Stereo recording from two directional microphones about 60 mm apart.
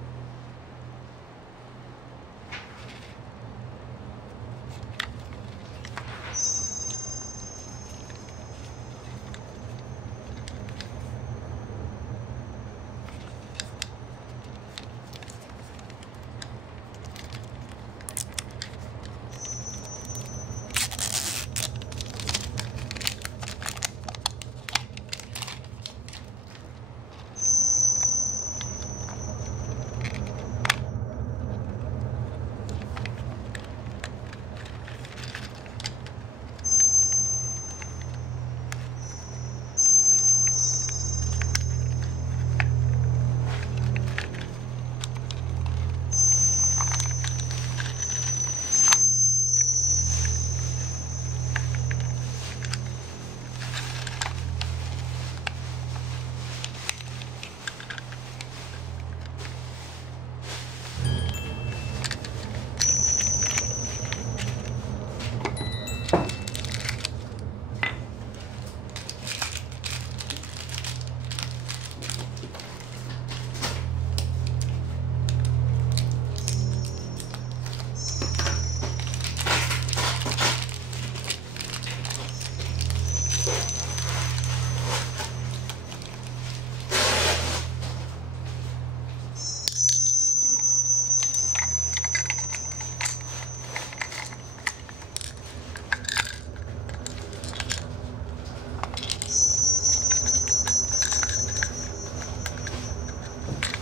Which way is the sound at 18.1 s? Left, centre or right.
Centre.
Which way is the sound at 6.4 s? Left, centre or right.
Centre.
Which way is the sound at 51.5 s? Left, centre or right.
Centre.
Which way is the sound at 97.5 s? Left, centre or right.
Centre.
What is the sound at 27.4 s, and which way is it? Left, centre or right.
Cricket, centre.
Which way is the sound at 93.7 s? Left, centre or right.
Centre.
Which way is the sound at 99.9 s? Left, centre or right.
Centre.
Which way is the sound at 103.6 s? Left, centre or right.
Left.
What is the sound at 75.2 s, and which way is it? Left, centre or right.
Scissors, right.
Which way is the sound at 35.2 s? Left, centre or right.
Centre.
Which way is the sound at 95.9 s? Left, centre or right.
Centre.